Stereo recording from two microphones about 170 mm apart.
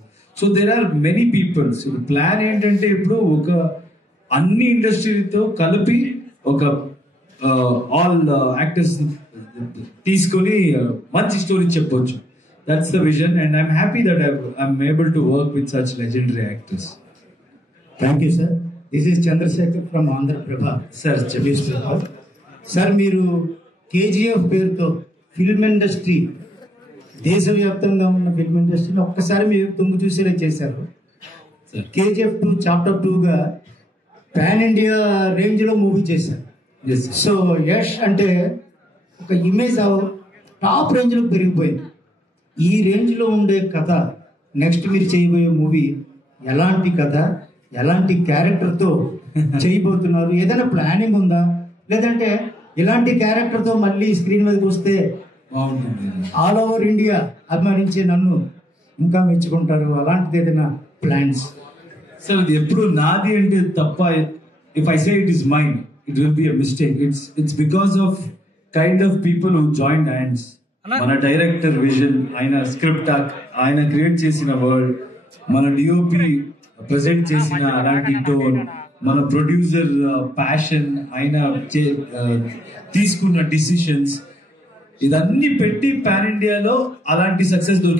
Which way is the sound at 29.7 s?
40° left (ahead or behind).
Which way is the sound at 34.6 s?
40° left (ahead or behind).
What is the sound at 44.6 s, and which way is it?
A man's voice, 40° left (ahead or behind).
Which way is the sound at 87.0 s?
45° left (ahead or behind).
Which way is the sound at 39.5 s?
40° left (ahead or behind).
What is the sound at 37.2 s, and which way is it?
A man's voice, 35° left (ahead or behind).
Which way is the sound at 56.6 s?
40° left (ahead or behind).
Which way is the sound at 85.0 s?
45° left (ahead or behind).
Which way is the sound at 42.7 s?
40° left (ahead or behind).